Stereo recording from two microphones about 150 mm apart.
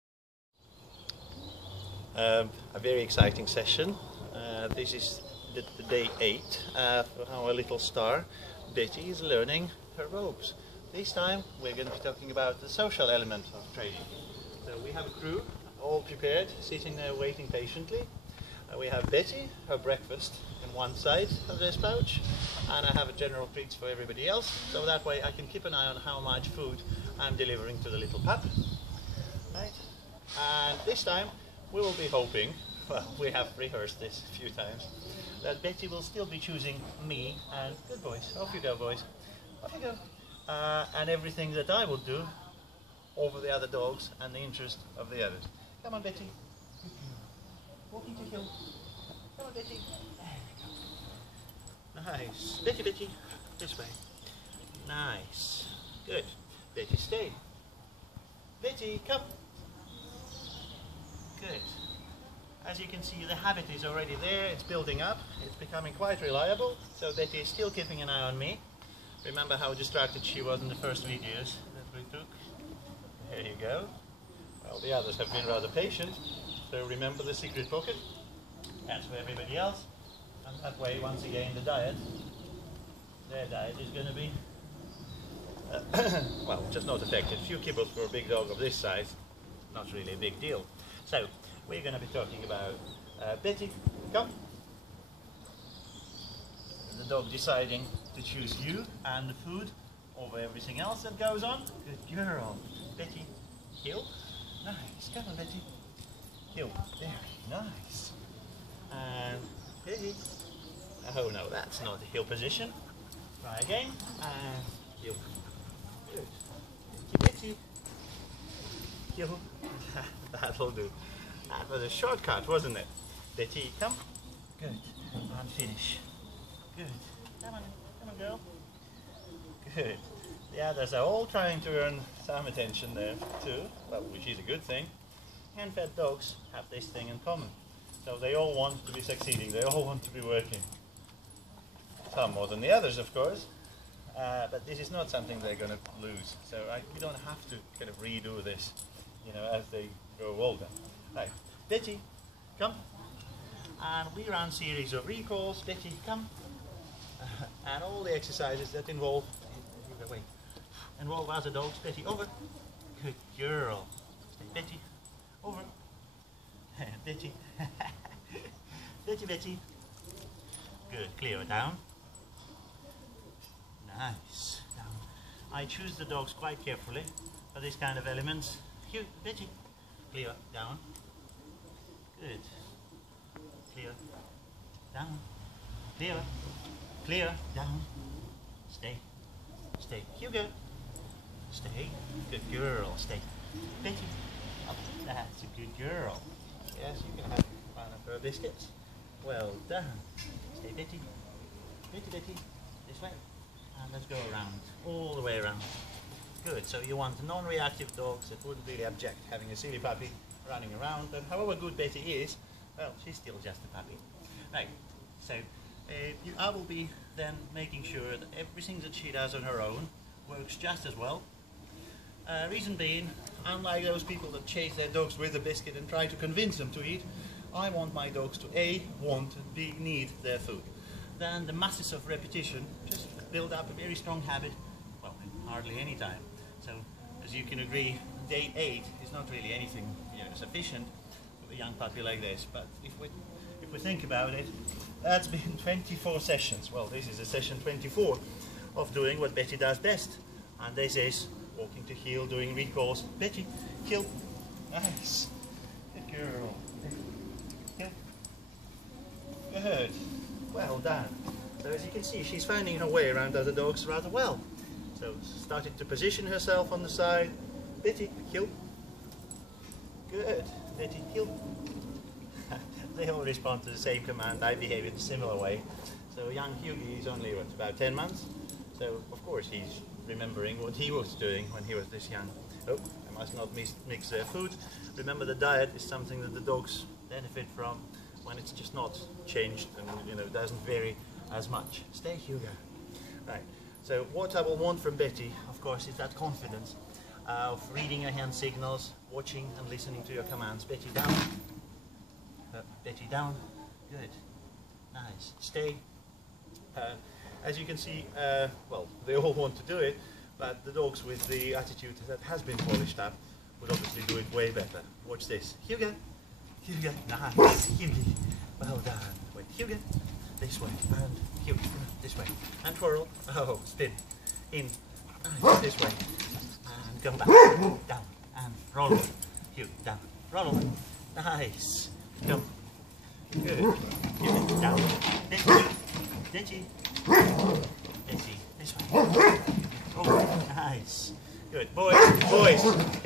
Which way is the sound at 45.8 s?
25° right (ahead or behind).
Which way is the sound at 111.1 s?
Centre (ahead or behind).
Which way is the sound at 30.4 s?
15° right (ahead or behind).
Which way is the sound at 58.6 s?
15° right (ahead or behind).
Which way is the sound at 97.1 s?
25° right (ahead or behind).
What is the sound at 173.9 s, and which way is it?
A man's voice, centre (ahead or behind).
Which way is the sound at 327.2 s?
45° left (ahead or behind).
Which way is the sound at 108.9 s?
Centre (ahead or behind).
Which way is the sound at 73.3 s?
10° right (ahead or behind).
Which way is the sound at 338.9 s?
40° left (ahead or behind).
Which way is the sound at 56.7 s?
10° right (ahead or behind).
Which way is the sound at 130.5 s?
15° right (ahead or behind).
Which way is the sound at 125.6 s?
15° right (ahead or behind).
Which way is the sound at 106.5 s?
20° right (ahead or behind).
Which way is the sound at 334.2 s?
40° left (ahead or behind).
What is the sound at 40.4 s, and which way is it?
Speech, 15° right (ahead or behind).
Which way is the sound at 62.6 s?
15° right (ahead or behind).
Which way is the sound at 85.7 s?
15° right (ahead or behind).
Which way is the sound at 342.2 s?
40° left (ahead or behind).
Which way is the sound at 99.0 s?
15° right (ahead or behind).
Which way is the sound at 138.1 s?
10° right (ahead or behind).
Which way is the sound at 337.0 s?
40° left (ahead or behind).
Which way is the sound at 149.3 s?
15° right (ahead or behind).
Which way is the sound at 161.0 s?
Centre (ahead or behind).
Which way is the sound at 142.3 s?
15° right (ahead or behind).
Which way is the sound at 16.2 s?
15° right (ahead or behind).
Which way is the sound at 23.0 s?
20° right (ahead or behind).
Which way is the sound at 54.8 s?
10° right (ahead or behind).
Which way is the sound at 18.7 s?
20° right (ahead or behind).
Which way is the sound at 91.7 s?
5° right (ahead or behind).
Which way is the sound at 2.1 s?
10° right (ahead or behind).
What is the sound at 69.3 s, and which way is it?
Speech, 15° right (ahead or behind).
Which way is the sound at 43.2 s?
15° right (ahead or behind).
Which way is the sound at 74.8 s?
10° right (ahead or behind).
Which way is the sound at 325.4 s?
40° left (ahead or behind).